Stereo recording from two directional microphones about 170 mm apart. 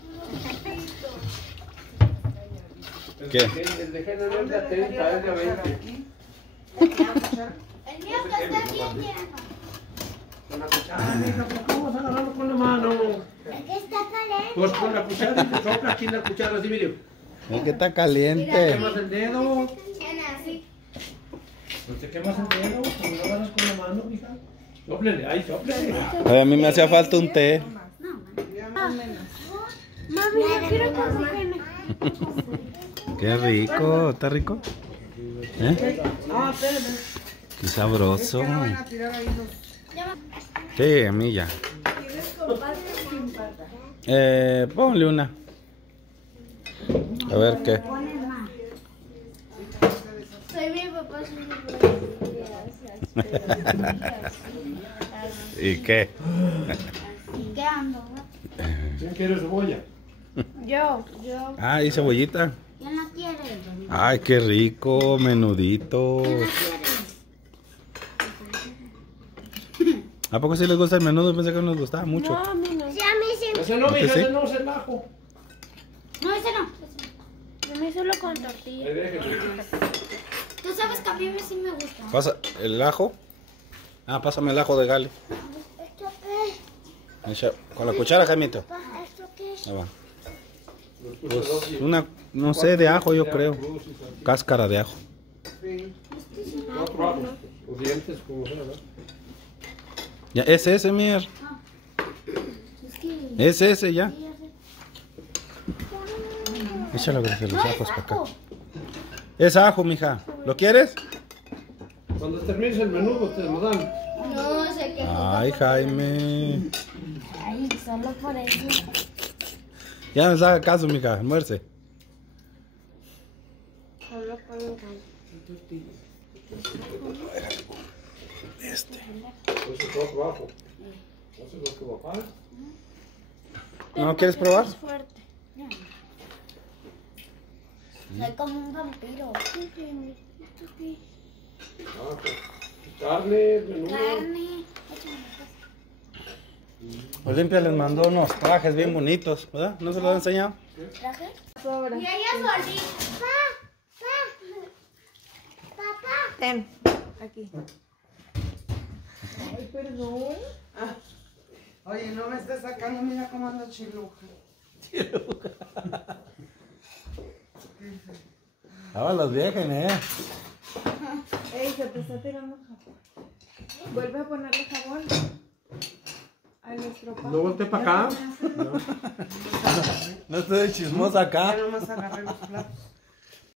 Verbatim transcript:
¿Qué? El de género de treinta, es de veinte. El mío que está bien lleno. Con la cuchara, hija, ¿por qué vamos a agarrarlo con la mano? Es que está caliente. Pues con la cuchara y te sopla aquí en la cuchara, así, mire. Es que está caliente. Te quemas el dedo. Así. Pues te quemas el dedo, como lo agarras con la mano, hija. Sóplele, ahí, sóplele. A mí me hacía falta un té. Mami, yo quiero comer. Qué rico, ¿está rico? ¿Eh? Qué sabroso. Sí, a mí ya. Eh, ponle una. A ver qué. Soy mi papá, soy mi papá. ¿Y qué? ¿Y qué ando? ¿Quién quiere cebolla? Yo, yo. Ah, ¿y cebollita? ¿Quién la quiere? Ay, qué rico, menudito. ¿Quién la quiere? ¿A poco sí les gusta el menudo? Pensé que no nos gustaba mucho. No, a mí no. Sí, a mí sí. Ese no, mija, ese no, ese es el ajo. No, ese no. Ese. A mí solo con tortilla. Tú sabes que a mí sí me gusta. ¿Pasa el ajo? Ah, pásame el ajo de Gali. ¿Esto qué? Con la cuchara, Jaimito. ¿Esto qué? Ahí va. Pues una, no sé, de ajo yo creo. Cáscara de ajo. Ya, es ese, Mier. Es ese ya. Échalo desde los ajos para acá. Es ajo, mija. ¿Lo quieres? Cuando termines el menudo te lo dan. No sé qué. Ay, Jaime. Ay, solo por eso. Ya no les haga caso, mija. Almuerce. Solo por eso. Este. ¿No quieres probar? Soy como un vampiro. Carne, menudo. Carne. Olimpia les mandó unos trajes bien bonitos, ¿verdad? ¿No se los han enseñado? ¿Trajes? Y ella solita. Papá, papá. Ten, aquí. Ay, perdón. Ah. Oye, no me estés sacando, mira cómo anda chiluja. Chiluja. Ahora los viejos, ¿eh? Ey, se te está tirando jabón. Vuelve a ponerle jabón a nuestro papá. No volteé para acá. No, no estoy de chismosa acá. Ya nomás agarré los platos.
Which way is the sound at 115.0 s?
35° left (ahead or behind).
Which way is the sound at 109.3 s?
30° left (ahead or behind).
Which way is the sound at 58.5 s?
25° left (ahead or behind).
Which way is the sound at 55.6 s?
5° left (ahead or behind).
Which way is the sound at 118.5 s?
35° left (ahead or behind).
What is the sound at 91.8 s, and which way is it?
Speech, 30° left (ahead or behind).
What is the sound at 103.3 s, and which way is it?
Speech, 35° left (ahead or behind).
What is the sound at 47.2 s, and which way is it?
Cutlery, 30° left (ahead or behind).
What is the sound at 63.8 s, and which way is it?
Cutlery, 25° left (ahead or behind).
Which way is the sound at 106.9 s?
30° left (ahead or behind).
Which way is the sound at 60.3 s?
25° left (ahead or behind).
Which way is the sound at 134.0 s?
30° left (ahead or behind).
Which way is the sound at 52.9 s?
40° left (ahead or behind).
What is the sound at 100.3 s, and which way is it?
Speech, 35° left (ahead or behind).